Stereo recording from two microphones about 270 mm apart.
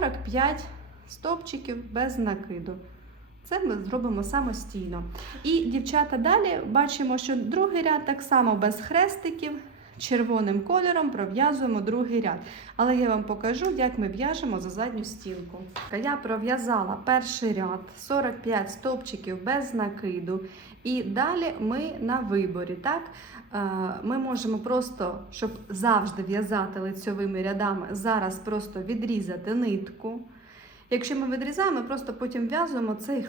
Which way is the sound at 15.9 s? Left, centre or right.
Centre.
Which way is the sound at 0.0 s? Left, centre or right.
Centre.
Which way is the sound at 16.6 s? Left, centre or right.
Centre.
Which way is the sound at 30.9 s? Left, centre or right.
Centre.